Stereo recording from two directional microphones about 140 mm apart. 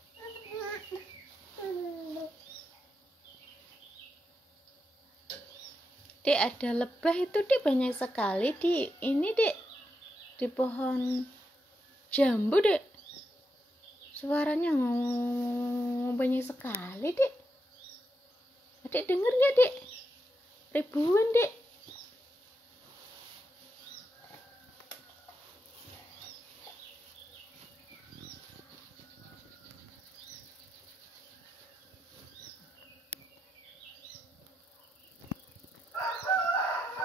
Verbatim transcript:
Dek, ada lebah itu Dek, banyak sekali di ini Dek, di pohon jambu Dek. Suaranya ngomong banyak sekali Dek. Dek denger nggak Dek? Ribuan Dek.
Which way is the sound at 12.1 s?
10° left (ahead or behind).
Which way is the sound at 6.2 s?
5° left (ahead or behind).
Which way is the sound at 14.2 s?
10° left (ahead or behind).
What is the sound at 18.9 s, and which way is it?
Speech, 15° left (ahead or behind).